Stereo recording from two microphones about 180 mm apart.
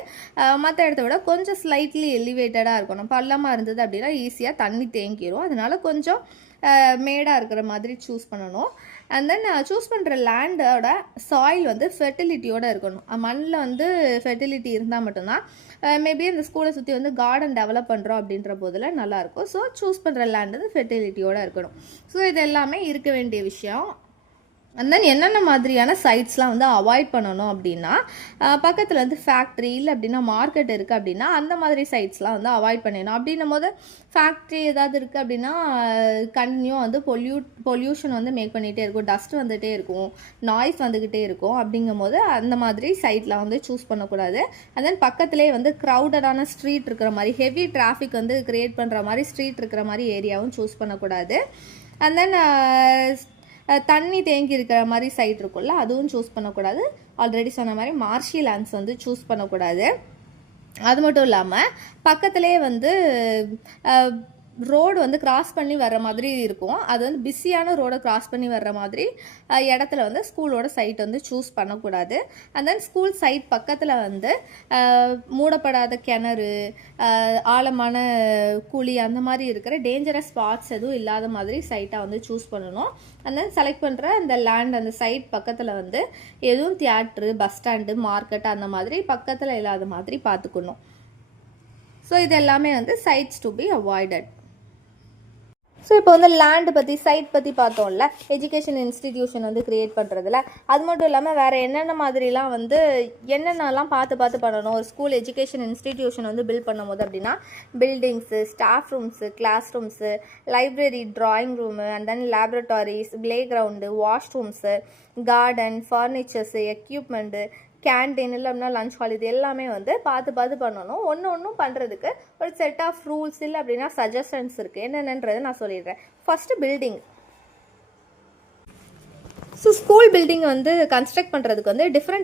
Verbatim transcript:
மற்ற இடத்த விட கொஞ்சம் ஸ்லைட்லி எலிவேட்டடாக இருக்கணும். பள்ளமாக இருந்தது அப்படின்னா ஈஸியாக தண்ணி தேங்கிடும். அதனால கொஞ்சம் மேடாக இருக்கிற மாதிரி சூஸ் பண்ணணும். அண்ட் தென் சூஸ் பண்ணுற லேண்டோட சாயில் வந்து ஃபெர்டிலிட்டியோடு இருக்கணும். மண்ணில் வந்து ஃபெர்டிலிட்டி இருந்தால் மட்டும்தான் மேபி அந்த ஸ்கூலை சுற்றி வந்து கார்டன் டெவலப் பண்ணுறோம் அப்படின்ற போதில் நல்லாயிருக்கும். ஸோ சூஸ் பண்ணுற லேண்ட் வந்து ஃபெர்டிலிட்டியோடு இருக்கணும். ஸோ இது எல்லாமே இருக்க வேண்டிய விஷயம். அண்ட் தென் என்னென்ன மாதிரியான சைட்ஸ்லாம் வந்து அவாய்ட் பண்ணணும் அப்படின்னா, பக்கத்தில் வந்து ஃபேக்ட்ரி இல்லை அப்படின்னா மார்க்கெட் இருக்குது அப்படின்னா அந்த மாதிரி சைட்ஸ்லாம் வந்து அவாய்ட் பண்ணிடணும். அப்படின்னும் போது ஃபேக்ட்ரி ஏதாவது இருக்குது அப்படின்னா கண்டினியூ வந்து பொல்யூட் பொல்யூஷன் வந்து மேக் பண்ணிகிட்டே இருக்கும், டஸ்ட் வந்துகிட்டே இருக்கும், நாய்ஸ் வந்துக்கிட்டே இருக்கும். அப்படிங்கும் போது அந்த மாதிரி சைட்டில் வந்து சூஸ் பண்ணக்கூடாது. அண்ட் தென் பக்கத்துலேயே வந்து க்ரௌடடான ஸ்ட்ரீட் இருக்கிற மாதிரி, ஹெவி டிராஃபிக் வந்து க்ரியேட் பண்ணுற மாதிரி ஸ்ட்ரீட் இருக்கிற மாதிரி ஏரியாவும் சூஸ் பண்ணக்கூடாது. அண்ட் தென் தண்ணி தேங்கி இருக்கிற மாதிரி சைட் இருக்குல்ல, அதுவும் சூஸ் பண்ணக்கூடாது. ஆல்ரெடி சொன்ன மாதிரி மார்ஷி லேண்ட்ஸ் வந்து சூஸ் பண்ணக்கூடாது. அது மட்டும் இல்லாமல் பக்கத்துலேயே வந்து ரோடு வந்து கிராஸ் பண்ணி வர்ற மாதிரி இருக்கும். அது வந்து பிஸியான ரோடை கிராஸ் பண்ணி வர்ற மாதிரி இடத்துல வந்து ஸ்கூலோட சைட் வந்து சூஸ் பண்ணக்கூடாது. அண்ட் தென் ஸ்கூல் சைட் பக்கத்தில் வந்து மூடப்படாத கிணறு, ஆழமான குழி அந்த மாதிரி இருக்கிற டேஞ்சரஸ் ஸ்பாட்ஸ் எதுவும் இல்லாத மாதிரி சைட்டாக வந்து சூஸ் பண்ணணும். அண்ட் தென் செலக்ட் பண்ணுற அந்த லேண்ட் அந்த சைட் பக்கத்தில் வந்து எதுவும் தியேட்ரு, பஸ் ஸ்டாண்டு, மார்க்கெட் அந்த மாதிரி பக்கத்தில் இல்லாத மாதிரி பார்த்துக்கணும். ஸோ இது எல்லாமே வந்து sides to be avoided. So இப்போ வந்து லேண்டு பற்றி சைட் பற்றி பார்த்தோம்ல, எஜுகேஷன் இன்ஸ்டிடியூஷன் வந்து க்ரியேட் பண்ணுறதுல. அது மட்டும் இல்லாமல் வேறு என்னென்ன மாதிரிலாம் வந்து என்னென்னலாம் பார்த்து பார்த்து பண்ணணும் ஒரு ஸ்கூல் எஜுகேஷன் இன்ஸ்டிடியூஷன் வந்து பில்ட் பண்ணும் போது அப்படின்னா, buildings, staff rooms, class rooms, library, drawing room, and then laboratories, play ground, wash rooms, garden, furnitures, equipment, canteen இல்லை அப்படின்னா லஞ்ச் ஹால், இது எல்லாமே வந்து பார்த்து பார்த்து பண்ணணும். ஒன்று ஒன்றும் பண்ணுறதுக்கு ஒரு செட் ஆஃப் ரூல்ஸ் இல்லை அப்படின்னா சஜஷன்ஸ் இருக்குது. என்னென்னன்றதை நான் சொல்லிடுறேன். First building. So school building வந்து கன்ஸ்ட்ரக்ட் பண்ணுறதுக்கு வந்து டிஃப்ரெண்ட்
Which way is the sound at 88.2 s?
25° right (ahead or behind).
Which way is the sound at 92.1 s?
65° right (ahead or behind).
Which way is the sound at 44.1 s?
60° right (ahead or behind).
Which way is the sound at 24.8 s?
55° right (ahead or behind).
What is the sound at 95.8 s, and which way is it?
A woman's voice, 20° right (ahead or behind).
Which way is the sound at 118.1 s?
15° right (ahead or behind).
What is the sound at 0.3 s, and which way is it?
A woman's voice, 50° right (ahead or behind).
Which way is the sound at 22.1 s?
50° right (ahead or behind).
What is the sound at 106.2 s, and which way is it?
Speech, 50° right (ahead or behind).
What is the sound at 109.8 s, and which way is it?
A woman's voice, 20° right (ahead or behind).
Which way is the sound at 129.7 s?
15° right (ahead or behind).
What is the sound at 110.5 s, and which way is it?
A woman's voice, 15° right (ahead or behind).